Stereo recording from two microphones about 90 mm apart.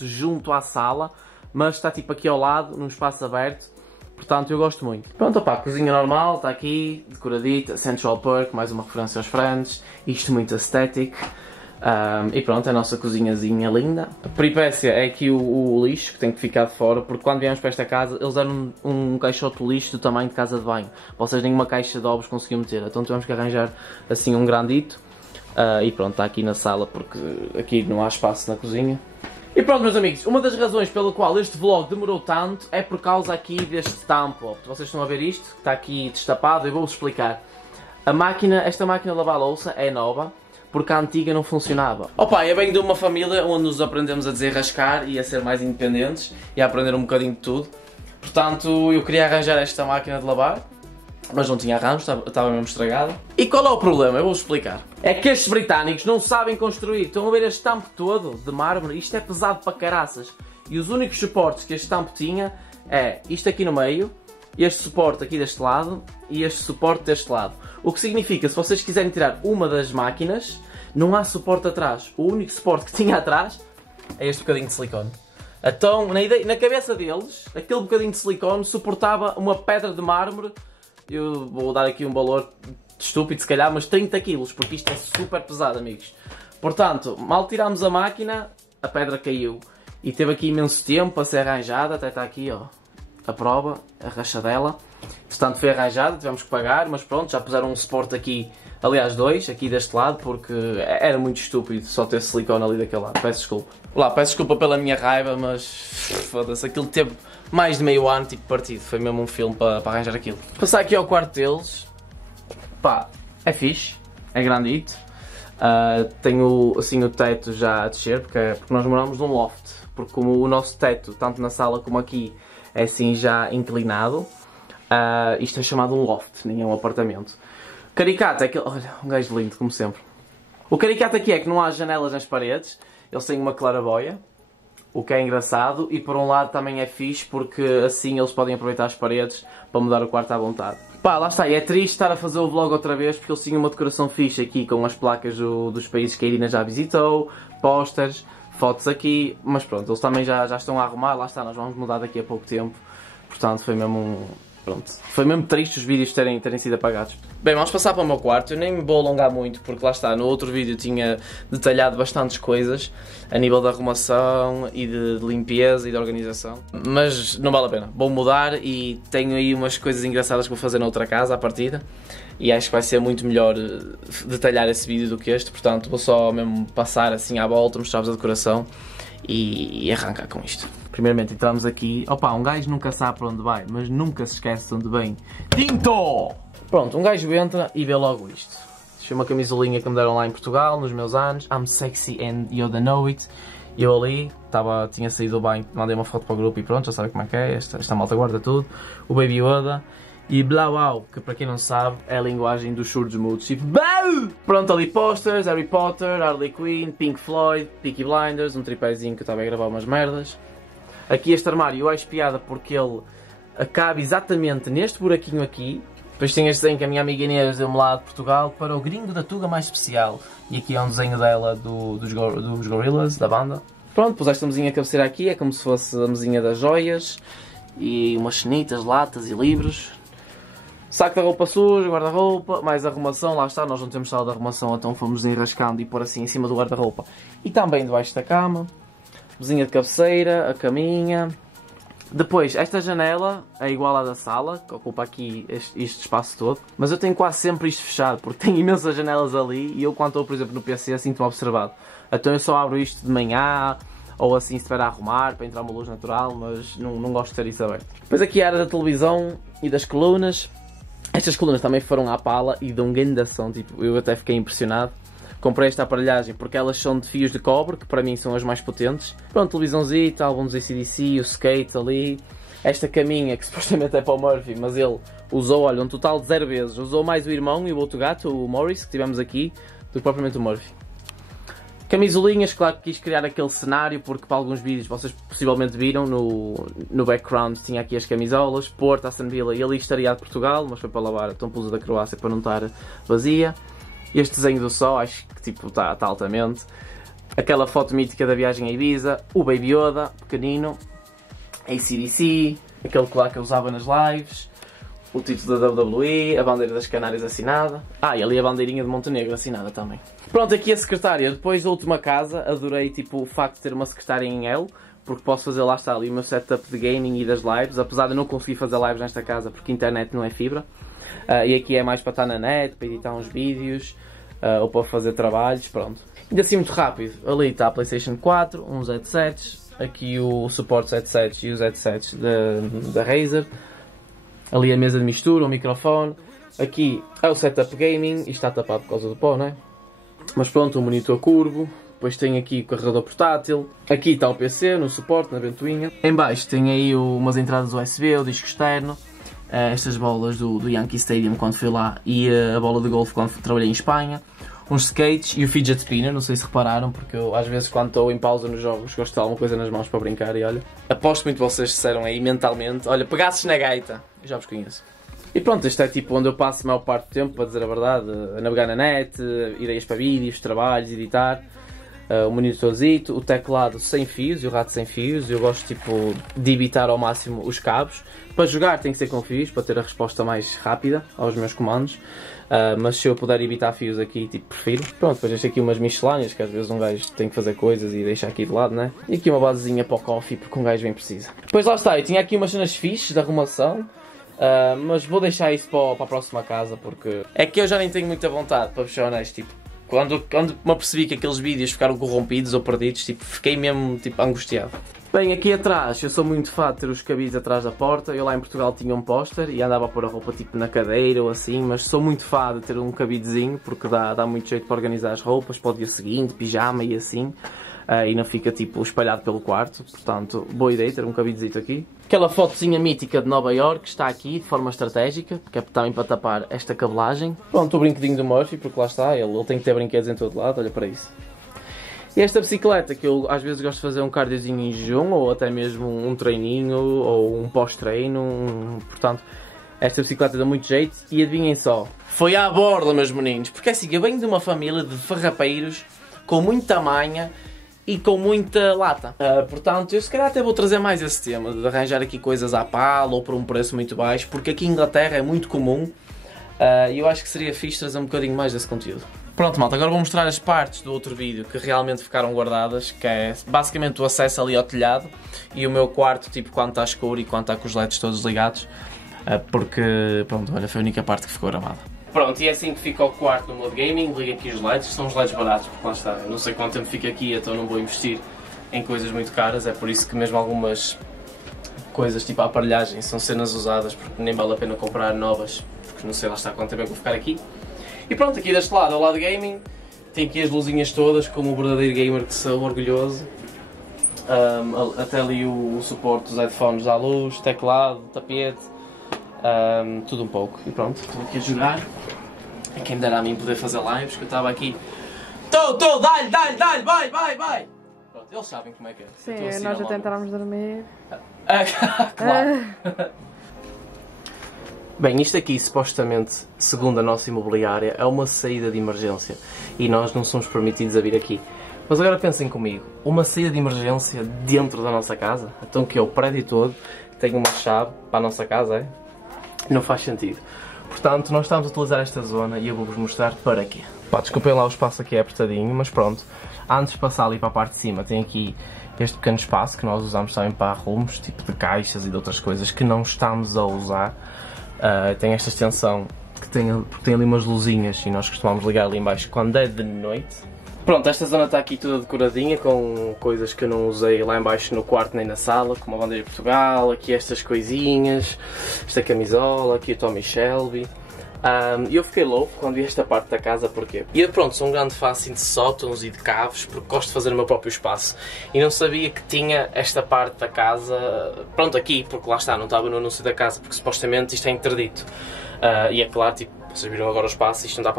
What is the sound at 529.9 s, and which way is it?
Speech, 20° right (ahead or behind).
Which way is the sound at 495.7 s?
20° left (ahead or behind).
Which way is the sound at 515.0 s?
20° right (ahead or behind).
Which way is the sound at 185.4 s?
15° right (ahead or behind).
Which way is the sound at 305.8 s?
20° right (ahead or behind).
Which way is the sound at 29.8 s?
20° left (ahead or behind).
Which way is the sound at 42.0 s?
Centre (ahead or behind).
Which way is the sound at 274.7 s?
20° right (ahead or behind).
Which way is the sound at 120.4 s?
20° right (ahead or behind).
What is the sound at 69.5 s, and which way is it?
Speech, 15° right (ahead or behind).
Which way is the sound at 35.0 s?
25° right (ahead or behind).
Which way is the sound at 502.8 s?
15° left (ahead or behind).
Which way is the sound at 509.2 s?
25° right (ahead or behind).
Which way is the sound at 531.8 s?
20° right (ahead or behind).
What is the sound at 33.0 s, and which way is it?
A man's voice, 15° right (ahead or behind).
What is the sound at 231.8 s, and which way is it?
Speech, 15° right (ahead or behind).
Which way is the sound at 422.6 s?
15° right (ahead or behind).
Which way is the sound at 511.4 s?
15° left (ahead or behind).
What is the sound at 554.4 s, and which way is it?
Speech, 25° right (ahead or behind).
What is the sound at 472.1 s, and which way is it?
Speech, 20° right (ahead or behind).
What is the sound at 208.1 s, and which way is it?
Speech, 25° right (ahead or behind).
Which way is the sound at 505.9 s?
20° right (ahead or behind).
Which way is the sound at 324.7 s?
20° right (ahead or behind).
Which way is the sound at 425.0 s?
15° right (ahead or behind).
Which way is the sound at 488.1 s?
15° right (ahead or behind).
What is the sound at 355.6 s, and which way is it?
Speech, 15° right (ahead or behind).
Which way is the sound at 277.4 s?
20° right (ahead or behind).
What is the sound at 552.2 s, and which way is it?
Speech, centre (ahead or behind).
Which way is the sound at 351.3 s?
20° right (ahead or behind).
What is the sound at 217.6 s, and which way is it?
Speech, 30° left (ahead or behind).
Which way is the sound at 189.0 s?
25° right (ahead or behind).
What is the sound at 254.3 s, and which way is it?
Speech, 20° right (ahead or behind).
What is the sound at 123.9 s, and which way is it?
Speech, 15° right (ahead or behind).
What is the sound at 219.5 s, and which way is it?
Speech, 20° right (ahead or behind).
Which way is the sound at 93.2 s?
15° right (ahead or behind).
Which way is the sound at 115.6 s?
15° right (ahead or behind).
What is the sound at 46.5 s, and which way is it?
Speech, 10° right (ahead or behind).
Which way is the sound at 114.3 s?
20° right (ahead or behind).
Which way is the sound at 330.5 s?
20° right (ahead or behind).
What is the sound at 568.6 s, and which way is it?
Speech, 15° right (ahead or behind).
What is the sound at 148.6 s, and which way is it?
Speech, 20° right (ahead or behind).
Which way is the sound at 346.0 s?
10° right (ahead or behind).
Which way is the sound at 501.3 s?
20° right (ahead or behind).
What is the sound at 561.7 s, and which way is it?
Speech, 25° right (ahead or behind).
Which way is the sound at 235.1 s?
25° right (ahead or behind).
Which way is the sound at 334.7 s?
20° right (ahead or behind).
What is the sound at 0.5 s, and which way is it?
Speech, 20° right (ahead or behind).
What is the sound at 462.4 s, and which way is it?
Speech, 5° right (ahead or behind).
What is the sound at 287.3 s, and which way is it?
Speech, 20° right (ahead or behind).